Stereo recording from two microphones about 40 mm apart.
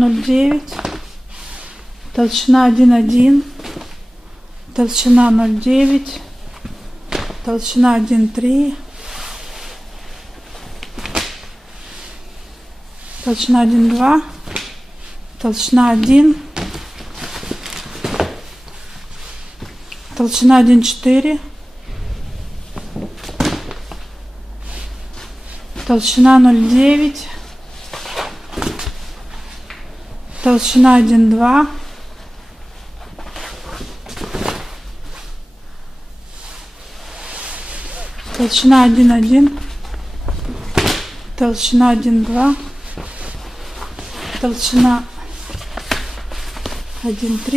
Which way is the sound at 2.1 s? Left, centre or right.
Centre.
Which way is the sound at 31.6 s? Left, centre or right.
Centre.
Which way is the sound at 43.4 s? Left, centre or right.
Centre.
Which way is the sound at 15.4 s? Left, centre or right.
Centre.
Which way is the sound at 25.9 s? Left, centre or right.
Centre.